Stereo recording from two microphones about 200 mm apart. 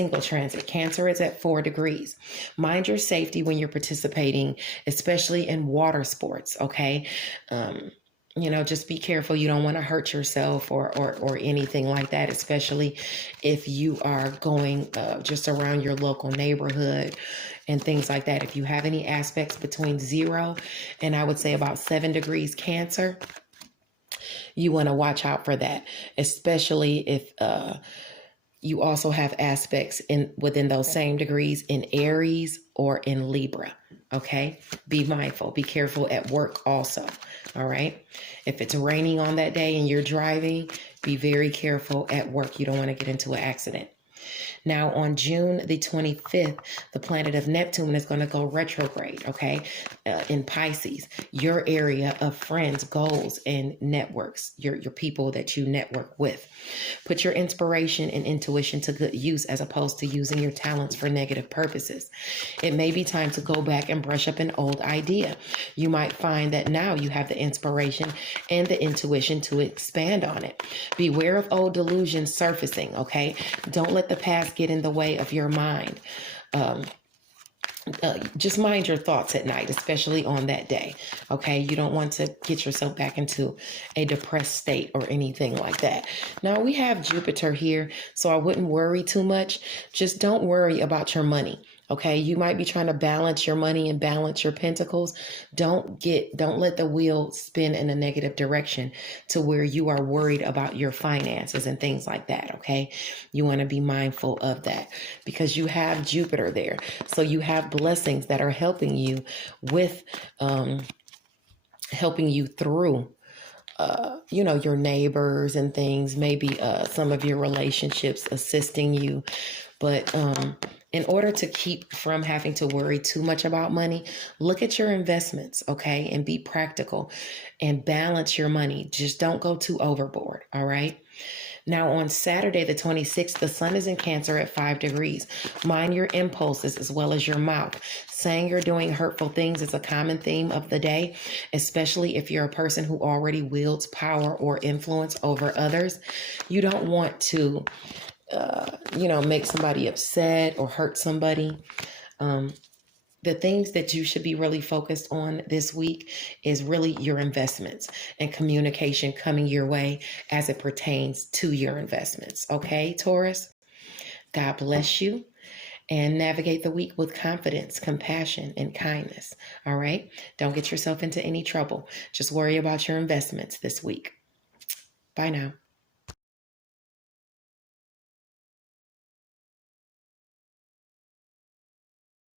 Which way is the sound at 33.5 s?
45° right (ahead or behind).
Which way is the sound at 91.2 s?
30° right (ahead or behind).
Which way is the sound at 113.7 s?
30° right (ahead or behind).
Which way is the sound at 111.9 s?
30° right (ahead or behind).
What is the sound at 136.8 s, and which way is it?
Speech, 30° right (ahead or behind).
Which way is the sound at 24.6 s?
30° right (ahead or behind).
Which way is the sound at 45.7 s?
45° right (ahead or behind).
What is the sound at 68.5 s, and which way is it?
Speech, 40° right (ahead or behind).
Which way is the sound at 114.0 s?
25° right (ahead or behind).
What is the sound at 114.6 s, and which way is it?
Speech, 35° right (ahead or behind).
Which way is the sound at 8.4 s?
45° right (ahead or behind).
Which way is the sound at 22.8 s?
45° right (ahead or behind).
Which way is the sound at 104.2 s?
35° right (ahead or behind).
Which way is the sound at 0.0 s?
35° right (ahead or behind).